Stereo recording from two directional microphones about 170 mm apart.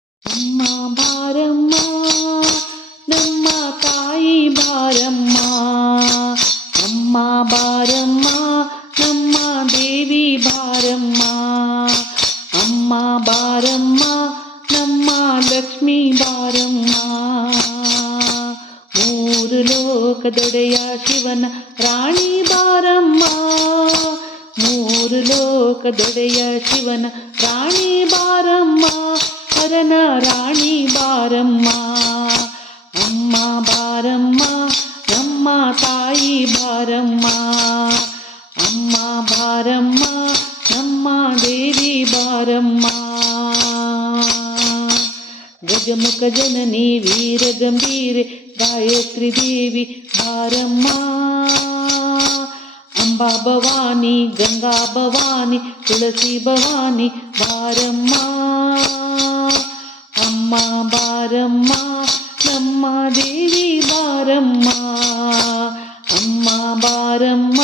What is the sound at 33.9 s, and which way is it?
Music, 40° left (ahead or behind).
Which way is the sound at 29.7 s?
40° left (ahead or behind).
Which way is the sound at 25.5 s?
40° left (ahead or behind).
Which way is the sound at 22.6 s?
40° left (ahead or behind).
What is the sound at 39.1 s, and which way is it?
Music, 40° left (ahead or behind).